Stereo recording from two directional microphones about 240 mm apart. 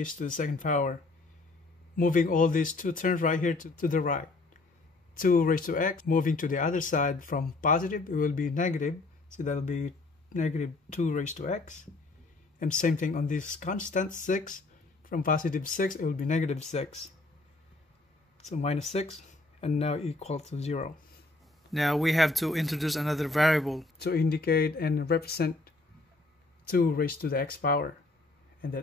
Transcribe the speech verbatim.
to the second power, moving all these two terms right here to, to the right. two raised to x, moving to the other side from positive, it will be negative. So that'll be negative two raised to x. And same thing on this constant six, from positive six, it will be negative six. So minus six, and now equal to zero. Now we have to introduce another variable to indicate and represent two raised to the x power. And that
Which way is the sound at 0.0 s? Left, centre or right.
Left.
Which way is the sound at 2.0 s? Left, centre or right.
Left.